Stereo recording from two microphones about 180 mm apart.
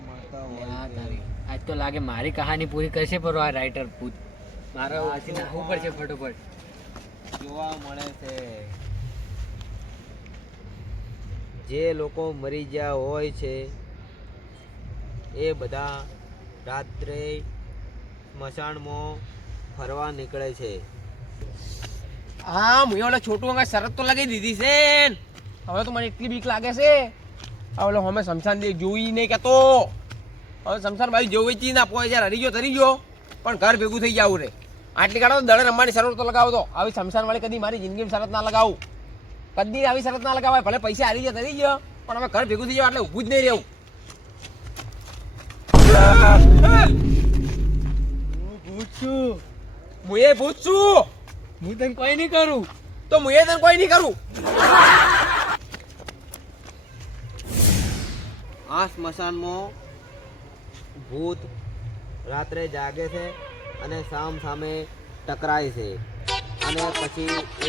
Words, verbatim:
આજ તો લાગે મારી કહાની પૂરી કરશે પણ આ રાઇટર ભૂત મારા વાંચી નાખવું પડશે ફટોફટ. જોવા મળે છે જે લોકો મરી ગયા હોય છે એ બધા રાત્રે સ્મશાનમાં ફરવા નીકળે છે. હા હું ઓલા છોટું અંગા શરત તો લગાવી દીધી છે. હવે તો મને એટલી બીક લાગે છે. હવે અમે શમશાન દેખ જોઈ નહીં કહેતો. હવે શમશાન બાજુ જોઈ ચી ના પોય યાર હરી ગયો ધરી ગયો પણ ઘર ભેગું થઈ જવું રે. આટલી કાઢો દડે રમવાની શરત તો લગાવો. તો આવી શમશાન વાળી કદી મારી જિંદગીમાં શરત ના લગાવું. કદી આવી શરત ના લગાવાય. ભલે પૈસા હારી ગયા ધરી ગયો પણ હવે ઘર ભેગું થઈ જાવ એટલે ઊભું જ નહીં રહેવું. ભૂત છું હું એ ભૂત છું. હું તને કોઈ નહીં કરું તો હું એ તને કોઈ નહીં કરું. આ સ્મશાનમાં ભૂત રાત્રે જાગે છે અને સામ સામે ટકરાય છે અને પછી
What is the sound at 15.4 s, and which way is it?
Speech, 30° left (ahead or behind).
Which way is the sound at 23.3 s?
35° left (ahead or behind).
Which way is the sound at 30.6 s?
15° left (ahead or behind).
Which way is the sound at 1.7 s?
30° left (ahead or behind).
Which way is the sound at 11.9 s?
25° left (ahead or behind).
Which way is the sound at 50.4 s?
25° left (ahead or behind).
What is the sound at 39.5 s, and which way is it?
A man's voice, 5° left (ahead or behind).